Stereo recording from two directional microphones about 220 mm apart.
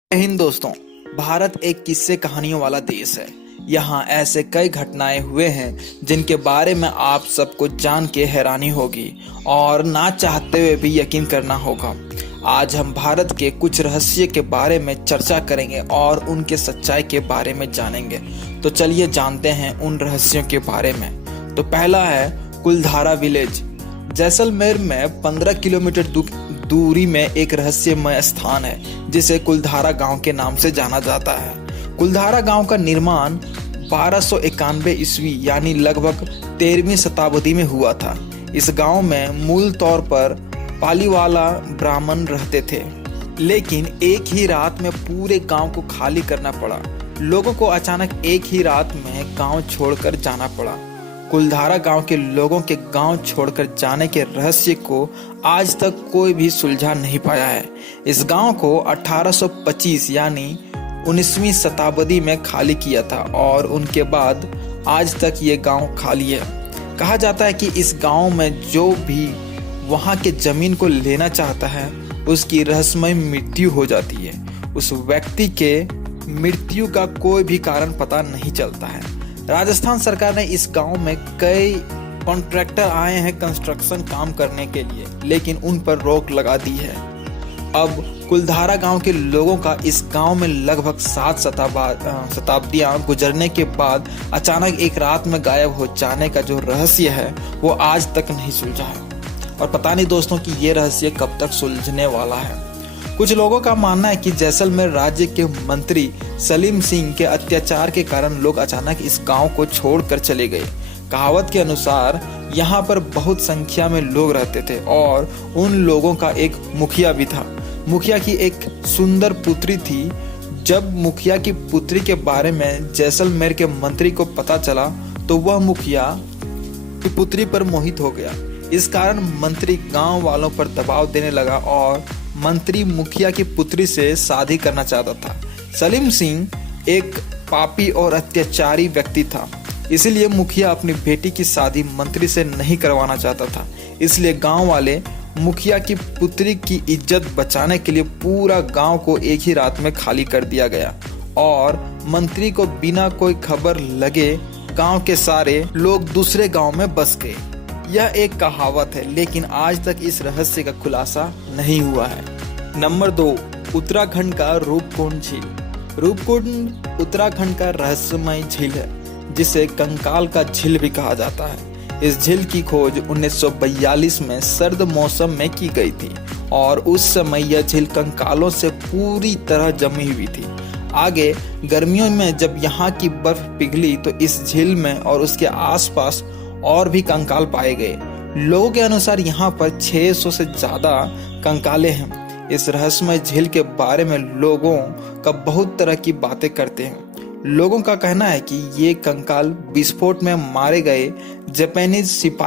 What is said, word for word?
हिंद दोस्तों, भारत एक किस्से कहानियों वाला देश है। यहाँ ऐसे कई घटनाएं हुए हैं जिनके बारे में आप सबको जान के हैरानी होगी और ना चाहते हुए भी यकीन करना होगा। आज हम भारत के कुछ रहस्य के बारे में चर्चा करेंगे और उनके सच्चाई के बारे में जानेंगे। तो चलिए जानते हैं उन रहस्यों के बारे में। तो पहला है कुलधारा विलेज। जैसलमेर में पंद्रह किलोमीटर दूरी में एक रहस्यमय स्थान है जिसे कुलधारा गांव के नाम से जाना जाता है। कुलधारा गांव का निर्माण बारह सौ इक्यानवे ईस्वी यानी लगभग तेरहवीं शताब्दी में हुआ था। इस गांव में मूल तौर पर पालीवाला ब्राह्मण रहते थे, लेकिन एक ही रात में पूरे गांव को खाली करना पड़ा। लोगों को अचानक एक ही रात में गांव छोड़कर जाना पड़ा। कुलधारा गांव के लोगों के गांव छोड़कर जाने के रहस्य को आज तक कोई भी सुलझा नहीं पाया है। इस गांव को अठारह सौ पच्चीस यानी उन्नीसवीं शताब्दी में खाली किया था और उनके बाद आज तक ये गांव खाली है। कहा जाता है कि इस गांव में जो भी वहां के जमीन को लेना चाहता है उसकी रहस्यमय मृत्यु हो जाती है। उस व्यक्ति के मृत्यु का कोई भी कारण पता नहीं चलता है। राजस्थान सरकार ने इस गांव में कई कॉन्ट्रैक्टर आए हैं कंस्ट्रक्शन काम करने के लिए, लेकिन उन पर रोक लगा दी है। अब कुलधारा गांव के लोगों का इस गांव में लगभग सात शताब्दियां गुजरने के बाद अचानक एक रात में गायब हो जाने का जो रहस्य है वो आज तक नहीं सुलझा है। और पता नहीं दोस्तों कि ये रहस्य कब तक सुलझने वाला है। कुछ लोगों का मानना है कि जैसलमेर राज्य के मंत्री सलीम सिंह के अत्याचार के कारण लोग अचानक इस गांव को छोड़कर चले गए। कहावत के अनुसार यहाँ पर बहुत संख्या में लोग रहते थे और उन लोगों का एक मुखिया भी था। मुखिया की एक सुंदर पुत्री थी। जब मुखिया की पुत्री के बारे में जैसलमेर के मंत्री को पता चला तो वह मुखिया की पुत्री पर मोहित हो गया। इस कारण मंत्री गांव वालों पर दबाव देने लगा और मंत्री मुखिया की पुत्री से शादी करना चाहता था। सलीम सिंह एक पापी और अत्याचारी व्यक्ति था, इसलिए मुखिया अपनी बेटी की शादी मंत्री से नहीं करवाना चाहता था। इसलिए गांव वाले मुखिया की पुत्री की इज्जत बचाने के लिए पूरा गांव को एक ही रात में खाली कर दिया गया और मंत्री को बिना कोई खबर लगे गांव के सारे लोग दूसरे गांव में बस गए। यह एक कहावत है, लेकिन आज तक इस रहस्य का खुलासा नहीं हुआ है। नंबर दो, उत्तराखंड का रूपकुंड झील। रूपकुंड उत्तराखंड का रहस्यमय झील है जिसे कंकाल का झील भी कहा जाता है। इस झील की खोज उन्नीस सौ बयालीस में सर्द मौसम में की गई थी और उस समय यह झील कंकालों से पूरी तरह जमी हुई थी। आगे गर्मियों में जब यहाँ की बर्फ पिघली तो इस झील में और उसके आसपास और भी कंकाल पाए गए। लोगों के अनुसार यहाँ पर छह सौ से ज्यादा कंकाले हैं। इस रहस्यमय झील के बारे में लोगों का बहुत तरह की बातें करते हैं। लोगों का कहना है कि ये कंकाल विस्फोट में मारे गए जापानीज सिपाही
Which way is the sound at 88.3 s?
30° left (ahead or behind).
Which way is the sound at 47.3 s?
35° left (ahead or behind).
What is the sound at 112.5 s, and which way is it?
Speech, 30° left (ahead or behind).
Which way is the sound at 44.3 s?
35° left (ahead or behind).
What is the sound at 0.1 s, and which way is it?
Speech, 40° left (ahead or behind).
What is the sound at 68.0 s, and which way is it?
Speech, 35° left (ahead or behind).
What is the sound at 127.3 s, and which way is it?
Speech, 40° left (ahead or behind).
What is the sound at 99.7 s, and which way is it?
Speech, 30° left (ahead or behind).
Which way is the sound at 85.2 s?
35° left (ahead or behind).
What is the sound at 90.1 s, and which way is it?
Speech, 35° left (ahead or behind).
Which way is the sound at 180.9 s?
35° left (ahead or behind).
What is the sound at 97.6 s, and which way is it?
Speech, 35° left (ahead or behind).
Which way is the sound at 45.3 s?
35° left (ahead or behind).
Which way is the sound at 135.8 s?
35° left (ahead or behind).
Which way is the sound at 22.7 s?
30° left (ahead or behind).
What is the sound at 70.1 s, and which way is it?
Speech, 35° left (ahead or behind).